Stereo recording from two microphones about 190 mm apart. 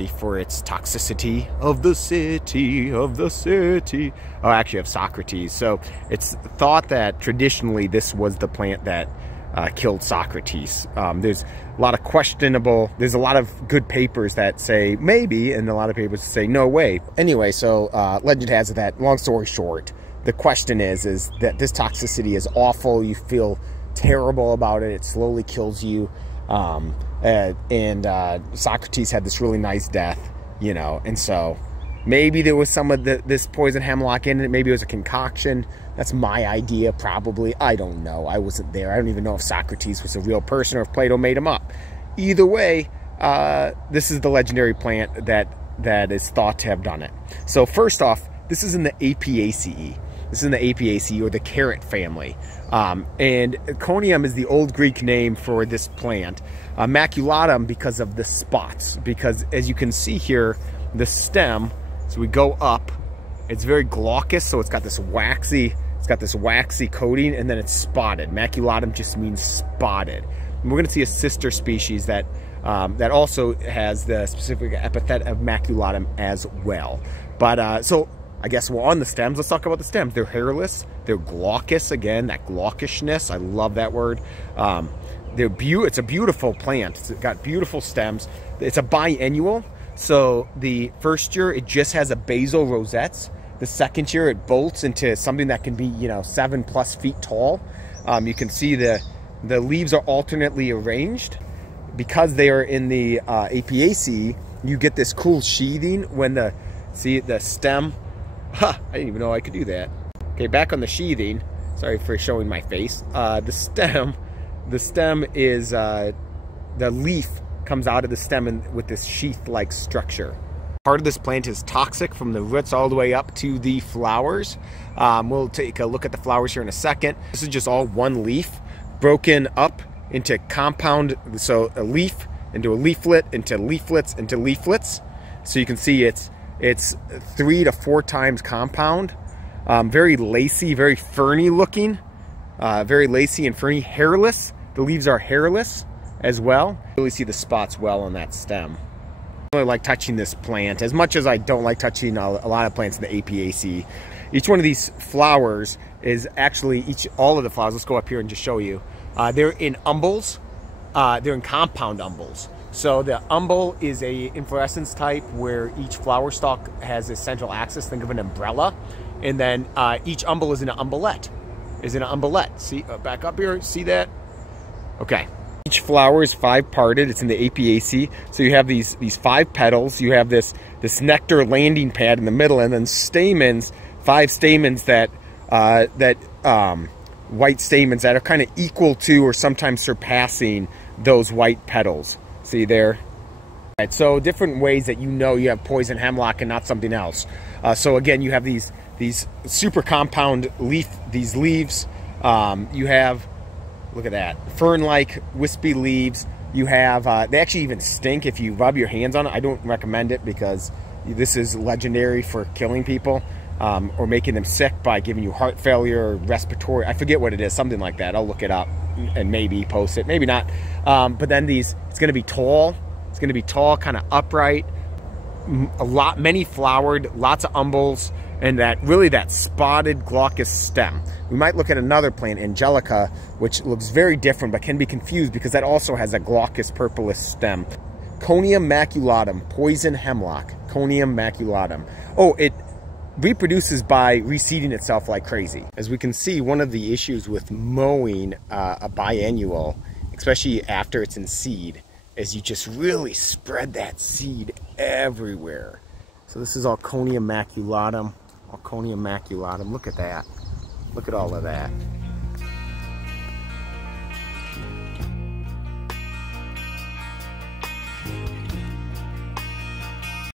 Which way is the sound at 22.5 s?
15° right (ahead or behind).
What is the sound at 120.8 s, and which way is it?
Speech, centre (ahead or behind).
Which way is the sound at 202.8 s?
5° right (ahead or behind).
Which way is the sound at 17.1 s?
25° right (ahead or behind).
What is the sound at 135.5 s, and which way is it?
Speech, 5° right (ahead or behind).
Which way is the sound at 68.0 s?
10° right (ahead or behind).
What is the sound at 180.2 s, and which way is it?
Speech, 10° right (ahead or behind).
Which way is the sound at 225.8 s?
5° right (ahead or behind).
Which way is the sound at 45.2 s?
10° right (ahead or behind).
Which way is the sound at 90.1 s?
10° right (ahead or behind).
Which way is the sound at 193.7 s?
5° left (ahead or behind).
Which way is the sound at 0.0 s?
Centre (ahead or behind).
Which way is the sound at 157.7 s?
10° right (ahead or behind).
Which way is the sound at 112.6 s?
10° right (ahead or behind).